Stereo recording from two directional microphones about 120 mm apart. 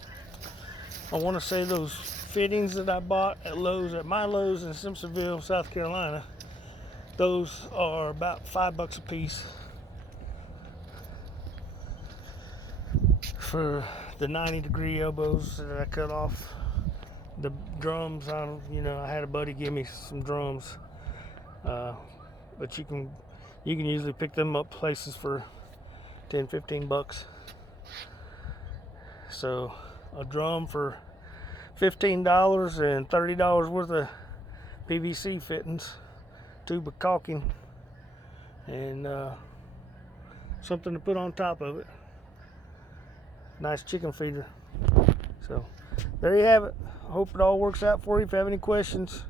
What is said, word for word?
I want to say those fittings that I bought at Lowe's, at my Lowe's in Simpsonville, South Carolina, those are about five bucks a piece for the ninety degree elbows that I cut off. The drums, I don't, you know, I had a buddy give me some drums, uh, but you can you can usually pick them up places for ten, fifteen bucks. So a drum for fifteen dollars and thirty dollars worth of P V C fittings, tube of caulking, and uh, something to put on top of it. Nice chicken feeder. So there you have it. I hope it all works out for you. If you have any questions,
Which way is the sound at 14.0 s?
60° left (ahead or behind).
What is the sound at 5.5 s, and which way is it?
Speech, 65° left (ahead or behind).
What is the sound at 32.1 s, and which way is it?
Speech, 30° left (ahead or behind).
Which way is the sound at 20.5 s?
40° left (ahead or behind).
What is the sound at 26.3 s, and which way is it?
Speech, 25° left (ahead or behind).